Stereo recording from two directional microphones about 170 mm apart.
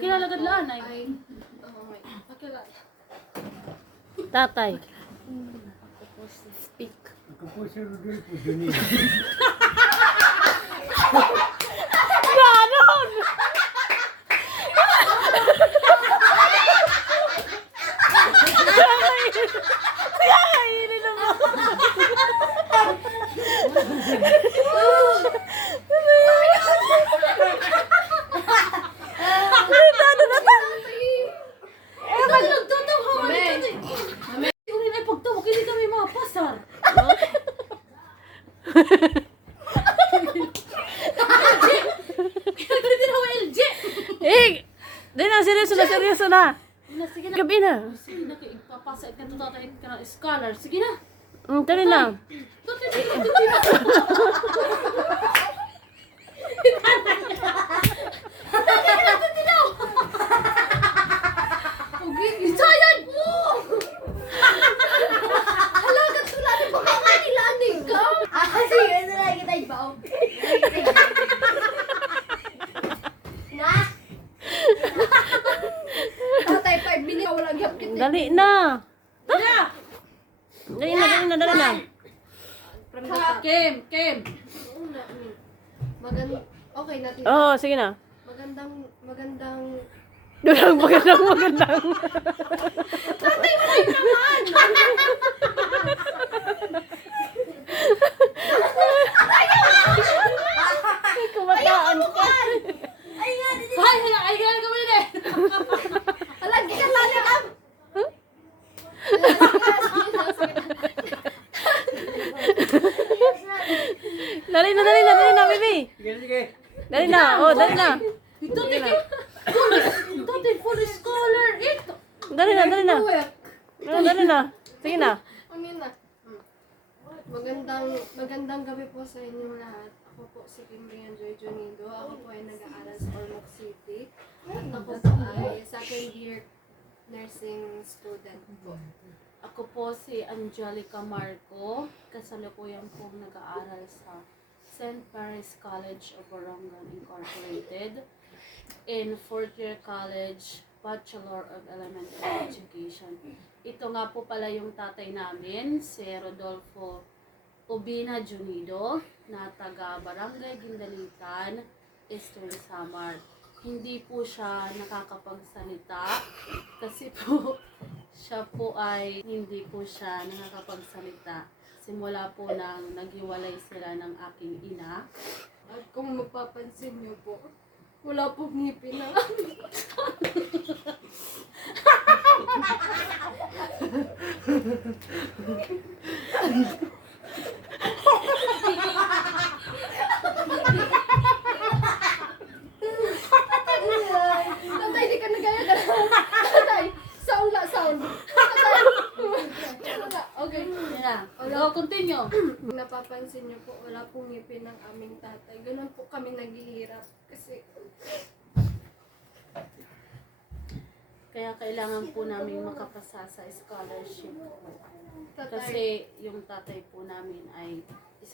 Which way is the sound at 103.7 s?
30° left (ahead or behind).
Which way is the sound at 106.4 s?
25° left (ahead or behind).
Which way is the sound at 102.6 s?
5° right (ahead or behind).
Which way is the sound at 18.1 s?
25° left (ahead or behind).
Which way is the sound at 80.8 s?
Centre (ahead or behind).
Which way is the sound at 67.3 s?
30° left (ahead or behind).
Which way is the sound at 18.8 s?
10° right (ahead or behind).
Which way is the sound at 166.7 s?
25° left (ahead or behind).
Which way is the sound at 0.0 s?
25° left (ahead or behind).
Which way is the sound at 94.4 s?
25° left (ahead or behind).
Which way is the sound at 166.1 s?
Centre (ahead or behind).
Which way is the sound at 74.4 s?
Centre (ahead or behind).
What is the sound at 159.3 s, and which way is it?
A woman's voice, 25° left (ahead or behind).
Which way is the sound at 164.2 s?
25° left (ahead or behind).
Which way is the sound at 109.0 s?
Centre (ahead or behind).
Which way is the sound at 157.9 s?
25° left (ahead or behind).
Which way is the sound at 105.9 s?
5° right (ahead or behind).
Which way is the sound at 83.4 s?
25° left (ahead or behind).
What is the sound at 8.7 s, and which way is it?
Speech, 10° right (ahead or behind).